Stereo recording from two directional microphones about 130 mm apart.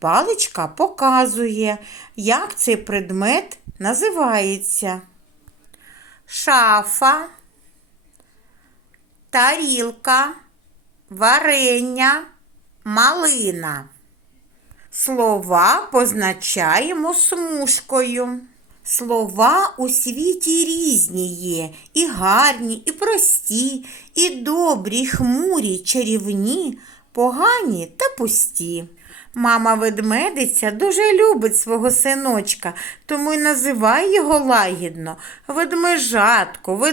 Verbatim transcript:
Паличка показує, як цей предмет називається. Шафа, тарілка, варення, малина. Слова позначаємо смужкою. Слова у світі різні є, і гарні, і прості, і добрі, і хмурі, чарівні, погані та пусті. Мама-ведмедиця дуже любить свого синочка, тому й називає його лагідно ведмежатко, ведмежатко.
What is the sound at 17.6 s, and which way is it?
Speech, 25° right (ahead or behind).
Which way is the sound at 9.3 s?
25° right (ahead or behind).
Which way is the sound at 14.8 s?
15° right (ahead or behind).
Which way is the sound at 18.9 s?
20° right (ahead or behind).